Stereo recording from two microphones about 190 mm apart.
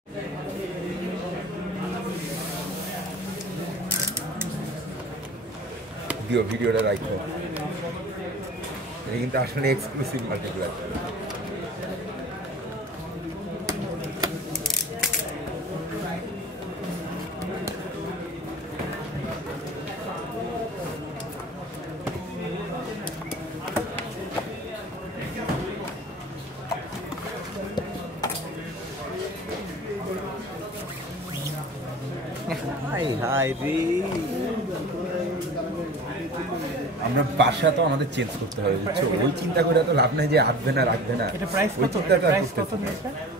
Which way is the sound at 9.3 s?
55° right (ahead or behind).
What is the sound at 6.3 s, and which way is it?
Speech, 65° right (ahead or behind).